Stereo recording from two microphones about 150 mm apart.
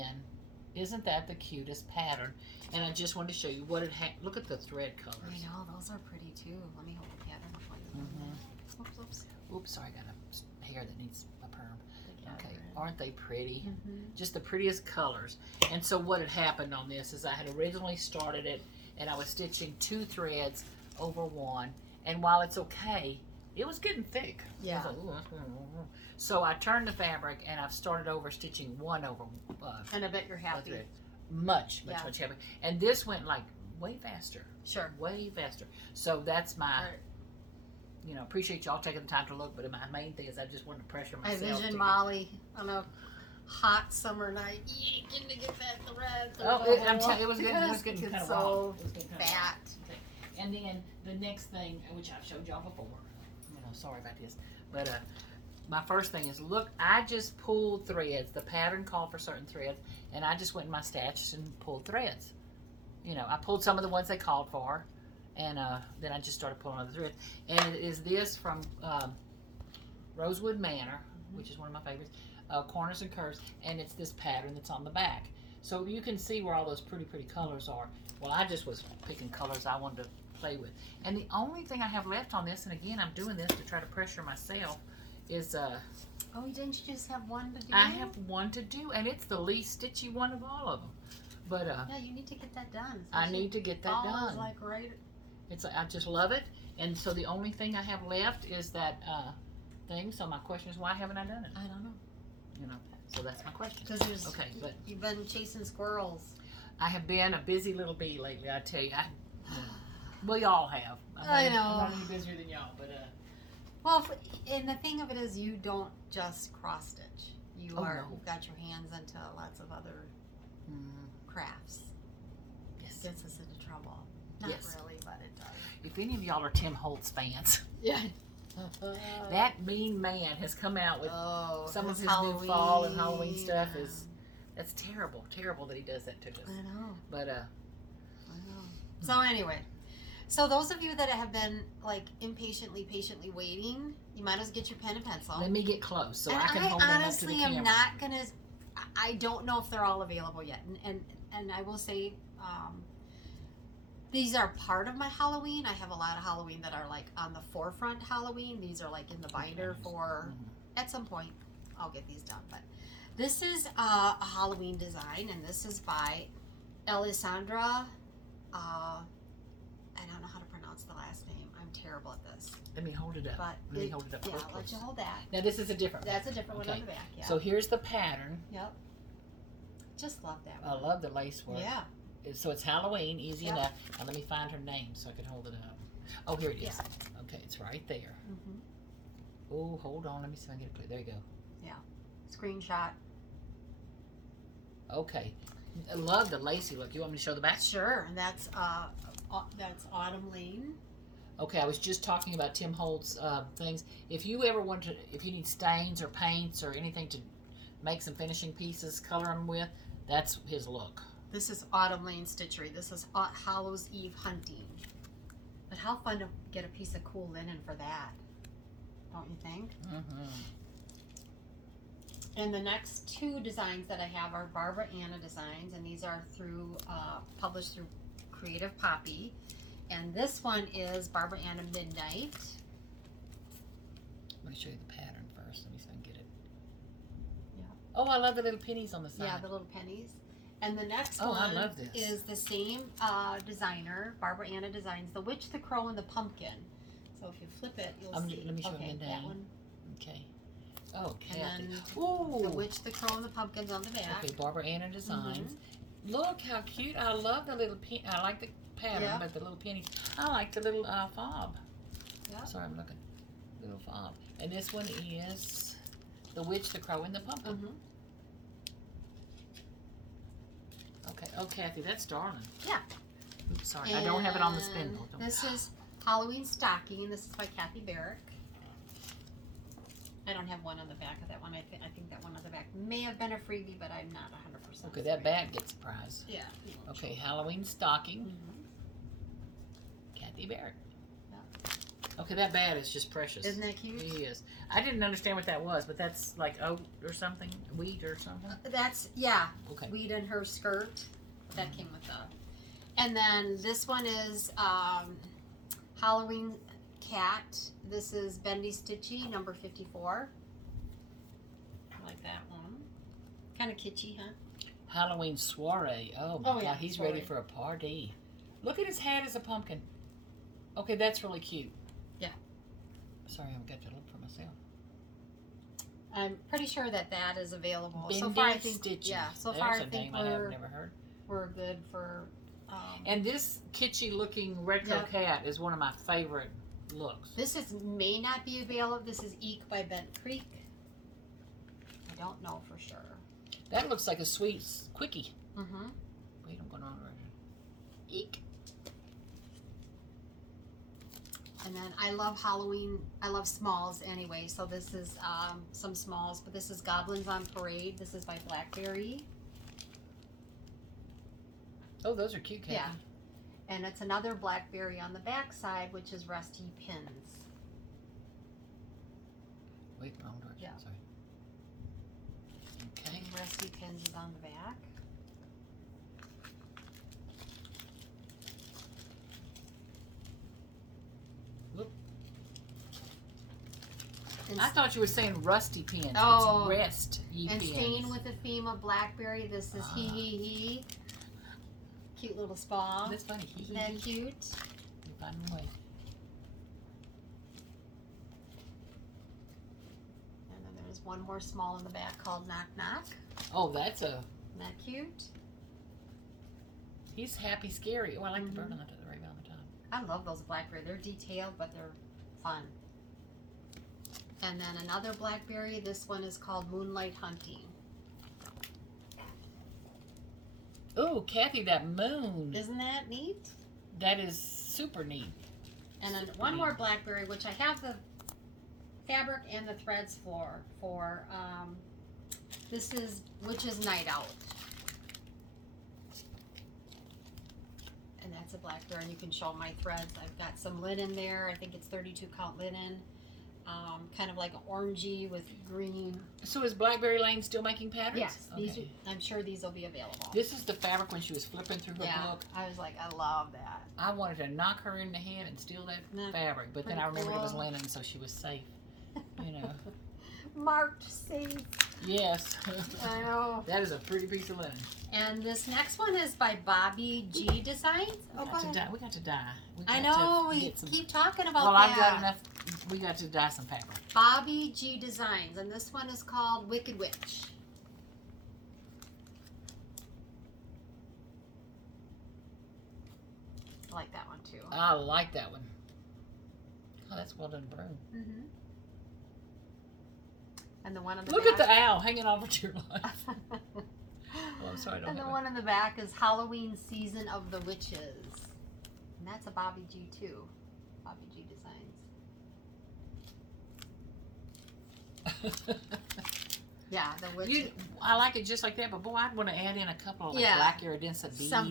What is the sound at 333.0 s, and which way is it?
A woman's voice, 30° right (ahead or behind).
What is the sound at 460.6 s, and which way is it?
A child's voice, 15° left (ahead or behind).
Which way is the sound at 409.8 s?
20° left (ahead or behind).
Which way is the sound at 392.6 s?
40° left (ahead or behind).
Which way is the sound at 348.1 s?
30° right (ahead or behind).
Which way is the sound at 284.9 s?
30° right (ahead or behind).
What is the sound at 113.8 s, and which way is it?
A child's voice, 20° left (ahead or behind).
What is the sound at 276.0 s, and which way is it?
A woman's voice, 25° left (ahead or behind).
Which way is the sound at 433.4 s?
25° left (ahead or behind).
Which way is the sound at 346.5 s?
30° right (ahead or behind).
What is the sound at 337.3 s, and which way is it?
A woman's voice, 25° left (ahead or behind).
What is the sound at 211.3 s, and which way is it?
A woman's voice, 25° left (ahead or behind).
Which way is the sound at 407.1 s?
30° right (ahead or behind).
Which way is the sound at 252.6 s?
20° left (ahead or behind).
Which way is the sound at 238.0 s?
35° right (ahead or behind).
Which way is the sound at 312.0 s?
45° left (ahead or behind).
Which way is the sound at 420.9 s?
35° right (ahead or behind).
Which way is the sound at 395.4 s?
25° right (ahead or behind).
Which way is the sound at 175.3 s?
25° right (ahead or behind).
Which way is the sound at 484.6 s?
30° right (ahead or behind).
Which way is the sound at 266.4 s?
25° right (ahead or behind).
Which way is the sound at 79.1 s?
20° right (ahead or behind).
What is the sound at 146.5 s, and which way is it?
A woman's voice, 25° left (ahead or behind).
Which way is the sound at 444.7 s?
35° left (ahead or behind).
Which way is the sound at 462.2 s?
30° right (ahead or behind).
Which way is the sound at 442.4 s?
35° left (ahead or behind).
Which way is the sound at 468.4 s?
30° right (ahead or behind).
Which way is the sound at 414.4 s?
25° left (ahead or behind).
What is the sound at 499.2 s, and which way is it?
A woman's voice, 15° left (ahead or behind).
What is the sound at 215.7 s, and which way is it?
A woman's voice, 20° left (ahead or behind).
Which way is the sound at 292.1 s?
30° right (ahead or behind).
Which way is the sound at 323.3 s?
45° right (ahead or behind).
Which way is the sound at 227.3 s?
25° left (ahead or behind).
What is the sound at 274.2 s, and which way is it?
Speech, 20° right (ahead or behind).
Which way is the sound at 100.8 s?
15° right (ahead or behind).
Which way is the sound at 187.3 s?
35° right (ahead or behind).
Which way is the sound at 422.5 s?
50° left (ahead or behind).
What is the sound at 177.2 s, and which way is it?
A woman's voice, 40° right (ahead or behind).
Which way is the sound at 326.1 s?
35° left (ahead or behind).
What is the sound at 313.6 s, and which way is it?
A woman's voice, 45° left (ahead or behind).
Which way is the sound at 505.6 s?
30° right (ahead or behind).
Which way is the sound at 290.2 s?
35° right (ahead or behind).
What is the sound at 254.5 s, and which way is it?
A woman's voice, 35° right (ahead or behind).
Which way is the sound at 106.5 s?
20° right (ahead or behind).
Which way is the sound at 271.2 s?
25° right (ahead or behind).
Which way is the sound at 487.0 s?
30° right (ahead or behind).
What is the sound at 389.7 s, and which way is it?
A woman's voice, 30° right (ahead or behind).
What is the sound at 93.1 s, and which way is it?
Speech, 25° right (ahead or behind).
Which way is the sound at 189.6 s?
25° right (ahead or behind).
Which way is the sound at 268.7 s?
55° left (ahead or behind).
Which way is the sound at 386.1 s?
25° left (ahead or behind).